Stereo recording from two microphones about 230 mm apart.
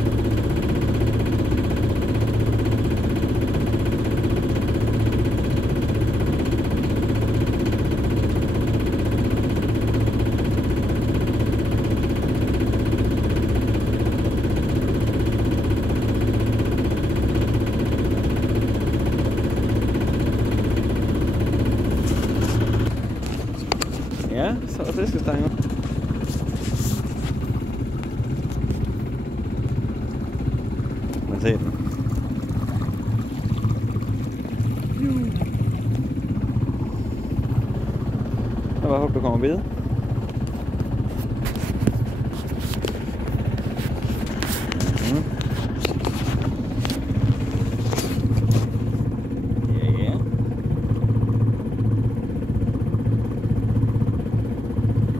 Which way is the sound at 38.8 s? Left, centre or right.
Centre.